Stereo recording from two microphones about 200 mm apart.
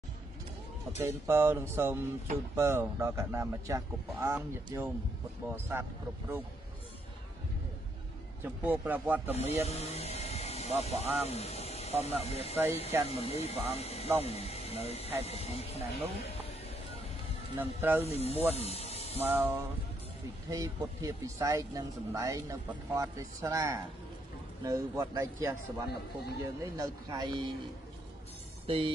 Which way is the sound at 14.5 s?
30° left (ahead or behind).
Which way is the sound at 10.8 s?
30° left (ahead or behind).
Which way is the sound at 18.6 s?
30° left (ahead or behind).